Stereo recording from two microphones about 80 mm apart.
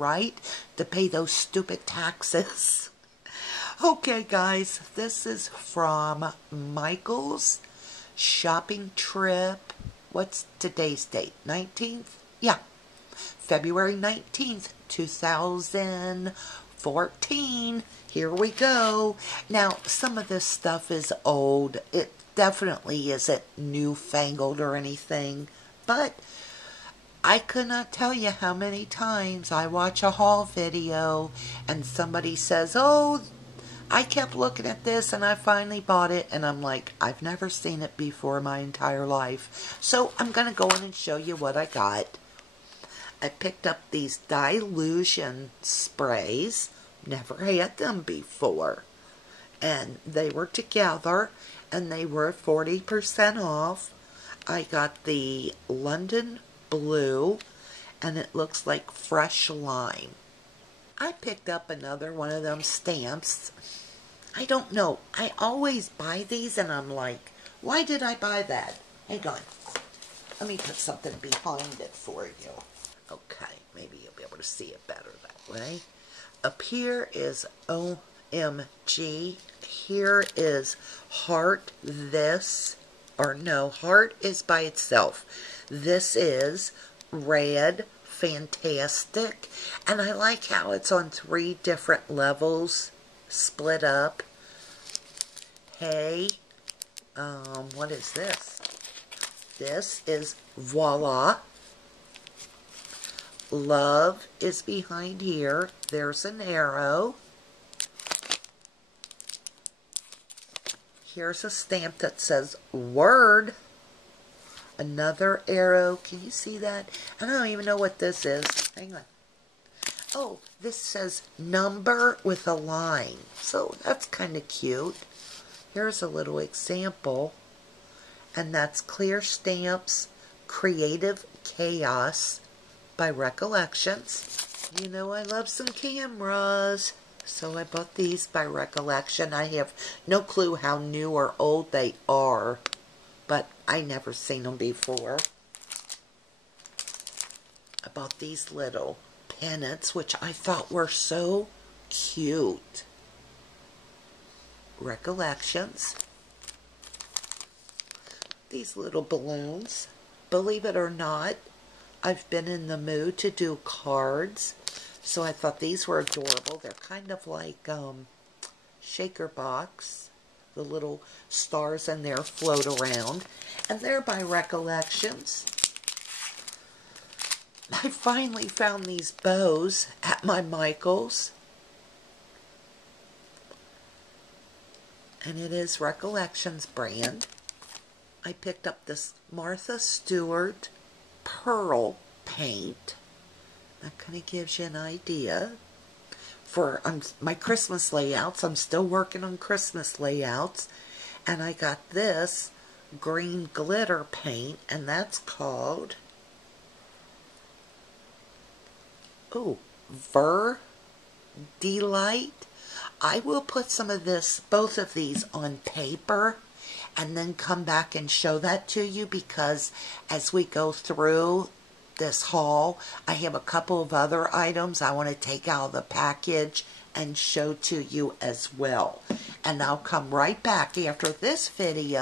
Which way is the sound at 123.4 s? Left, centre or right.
Centre.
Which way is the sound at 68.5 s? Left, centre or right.
Left.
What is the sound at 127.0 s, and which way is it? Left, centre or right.
Speech, left.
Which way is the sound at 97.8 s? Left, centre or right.
Left.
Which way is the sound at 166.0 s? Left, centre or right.
Centre.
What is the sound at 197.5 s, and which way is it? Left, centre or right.
Speech, left.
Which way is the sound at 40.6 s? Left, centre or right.
Centre.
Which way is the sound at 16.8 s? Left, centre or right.
Left.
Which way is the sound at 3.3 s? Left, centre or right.
Left.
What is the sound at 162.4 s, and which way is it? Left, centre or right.
Speech, left.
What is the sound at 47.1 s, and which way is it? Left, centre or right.
Speech, left.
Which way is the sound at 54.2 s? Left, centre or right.
Left.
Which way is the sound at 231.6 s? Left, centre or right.
Left.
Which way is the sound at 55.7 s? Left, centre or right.
Left.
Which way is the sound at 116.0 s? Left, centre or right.
Left.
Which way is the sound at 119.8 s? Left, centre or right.
Left.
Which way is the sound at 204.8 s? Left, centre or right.
Left.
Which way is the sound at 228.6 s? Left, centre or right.
Left.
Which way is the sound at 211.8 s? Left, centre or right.
Left.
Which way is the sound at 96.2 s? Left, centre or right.
Centre.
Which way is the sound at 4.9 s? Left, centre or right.
Left.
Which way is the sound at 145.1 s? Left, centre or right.
Left.